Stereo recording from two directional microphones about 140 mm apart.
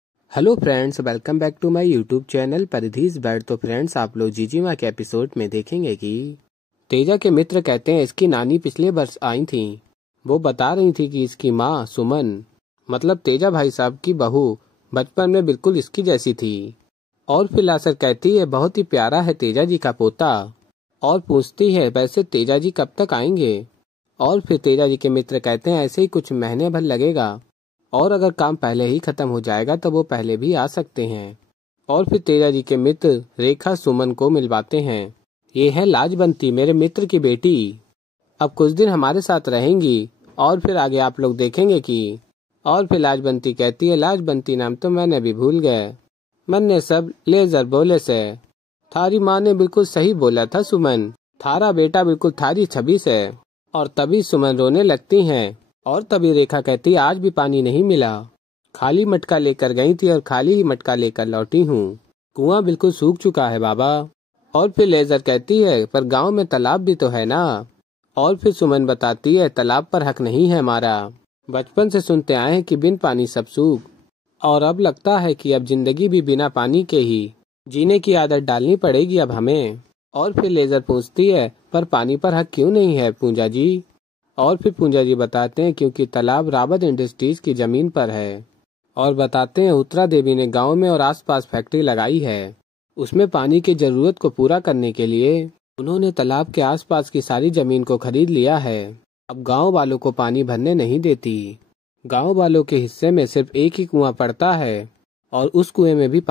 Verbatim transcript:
Hello friends, welcome back to my YouTube channel परिधीज world. तो friends, आप लोग जीजी माँ के एपिसोड में देखेंगे कि तेजा के मित्र कहते हैं इसकी नानी पिछले वर्ष आई थी। वो बता रही थी कि इसकी माँ सुमन मतलब तेजा भाई साहब की बहू बचपन में बिल्कुल इसकी जैसी थी। और फिर लासर कहती है बहुत ही प्यारा है तेजा जी का पोता, और पूछती है वैसे तेजा जी कब तक आएंगे। और फिर तेजा जी के मित्र कहते हैं ऐसे ही कुछ महीने भर लगेगा, और अगर काम पहले ही खत्म हो जाएगा तो वो पहले भी आ सकते हैं। और फिर तेजा जी के मित्र रेखा सुमन को मिलवाते हैं। ये है लाजवंती, मेरे मित्र की बेटी, अब कुछ दिन हमारे साथ रहेंगी। और फिर आगे आप लोग देखेंगे कि और फिर लाजवंती कहती है लाजवंती नाम तो मैंने भी भूल गए, मैंने सब लेजर बोले से। थारी माँ ने बिल्कुल सही बोला था सुमन, थारा बेटा बिल्कुल थारी छवि से। और तभी सुमन रोने लगती हैं। और तभी रेखा कहती आज भी पानी नहीं मिला, खाली मटका लेकर गई थी और खाली ही मटका लेकर लौटी हूँ, कुआं बिल्कुल सूख चुका है बाबा। और फिर लेजर कहती है पर गांव में तालाब भी तो है ना। और फिर सुमन बताती है तालाब पर हक नहीं है हमारा, बचपन से सुनते आए हैं कि बिन पानी सब सूख, और अब लगता है कि अब जिंदगी भी बिना पानी के ही जीने की आदत डालनी पड़ेगी अब हमें। और फिर लेजर पूछती है पर पानी पर हक क्यों नहीं है पूंजा जी। और फिर पूंजा जी बताते हैं क्योंकि तालाब रावत इंडस्ट्रीज की जमीन पर है, और बताते हैं उत्तरा देवी ने गांव में और आसपास फैक्ट्री लगाई है, उसमें पानी की जरूरत को पूरा करने के लिए उन्होंने तालाब के आसपास की सारी जमीन को खरीद लिया है। अब गांव वालों को पानी भरने नहीं देती, गांव वालों के हिस्से में सिर्फ एक ही कुआं पड़ता है और उस कुएं में भी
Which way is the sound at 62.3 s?
45° left (ahead or behind).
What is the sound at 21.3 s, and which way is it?
Speech, 40° left (ahead or behind).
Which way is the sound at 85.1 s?
35° left (ahead or behind).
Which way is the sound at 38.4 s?
45° left (ahead or behind).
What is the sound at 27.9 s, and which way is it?
Speech, 45° left (ahead or behind).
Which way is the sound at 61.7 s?
15° left (ahead or behind).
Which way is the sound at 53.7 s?
50° left (ahead or behind).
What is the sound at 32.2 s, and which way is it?
Speech, 30° left (ahead or behind).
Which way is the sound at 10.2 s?
50° left (ahead or behind).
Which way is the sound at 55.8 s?
55° left (ahead or behind).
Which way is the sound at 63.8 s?
35° left (ahead or behind).